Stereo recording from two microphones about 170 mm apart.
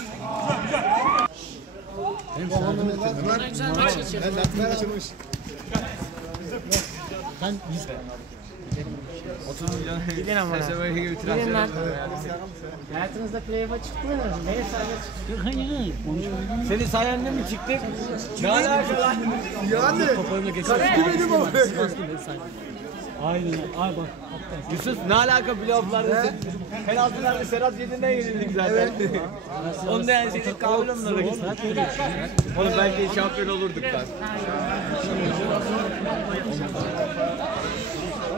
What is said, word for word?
Ben gidin ama. Gidin lan. Hayatınızda playoff'a çıktı mı? Nereye sahaya çıktı? Hayır. Senin sayende mi çıktık? Ne alakalı? Yani. Kaç gibiydi bu? Aynen. Ay bak. Yusuf ne alaka playoff'larda? Penaltılarda Serhat yedinden yenildik zaten. Evet. Onu da yenseydik kabul onlara gitsin. Onu belki şampiyon olurduk ben.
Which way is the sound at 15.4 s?
25° left (ahead or behind).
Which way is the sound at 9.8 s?
30° right (ahead or behind).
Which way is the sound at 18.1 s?
30° right (ahead or behind).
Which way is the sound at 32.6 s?
30° right (ahead or behind).